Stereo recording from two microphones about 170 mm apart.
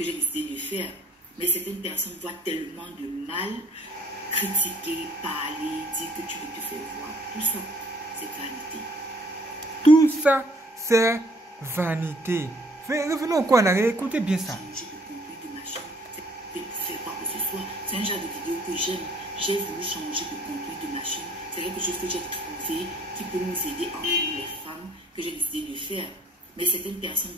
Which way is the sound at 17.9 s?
30° right (ahead or behind).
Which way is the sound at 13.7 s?
15° right (ahead or behind).